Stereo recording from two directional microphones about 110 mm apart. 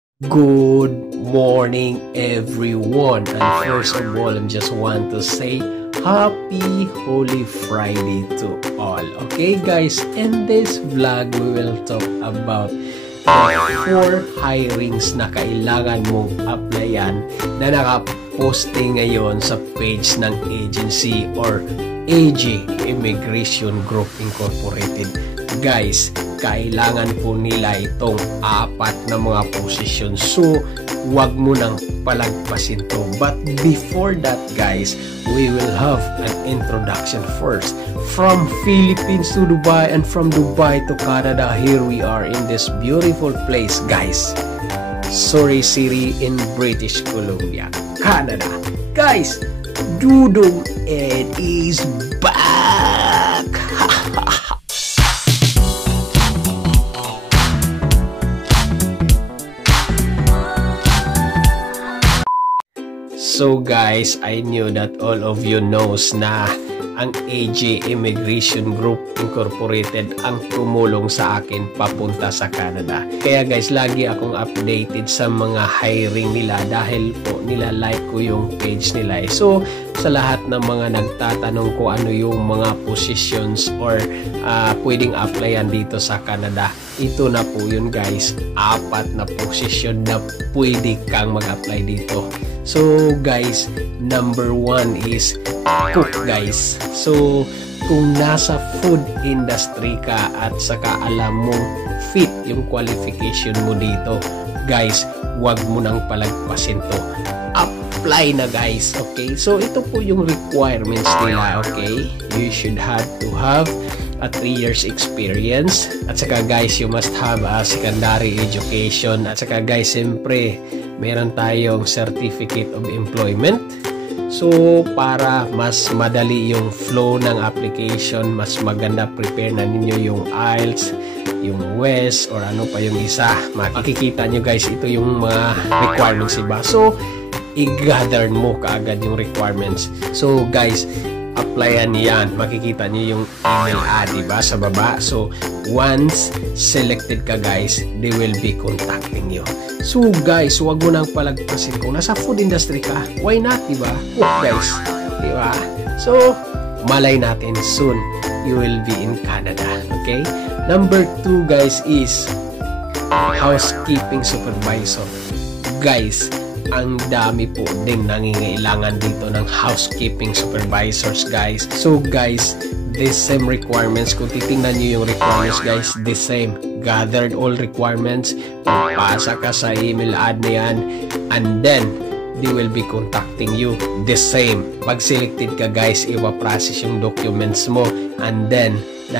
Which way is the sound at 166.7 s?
40° right (ahead or behind).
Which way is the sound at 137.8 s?
45° right (ahead or behind).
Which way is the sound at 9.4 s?
40° right (ahead or behind).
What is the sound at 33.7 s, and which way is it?
Music, 40° right (ahead or behind).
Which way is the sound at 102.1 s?
45° right (ahead or behind).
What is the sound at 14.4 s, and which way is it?
Speech, 40° right (ahead or behind).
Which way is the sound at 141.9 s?
45° right (ahead or behind).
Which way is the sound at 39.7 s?
40° right (ahead or behind).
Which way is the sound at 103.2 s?
40° right (ahead or behind).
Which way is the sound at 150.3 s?
40° right (ahead or behind).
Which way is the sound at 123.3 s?
40° right (ahead or behind).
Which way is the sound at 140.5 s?
40° right (ahead or behind).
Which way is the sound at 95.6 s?
Centre (ahead or behind).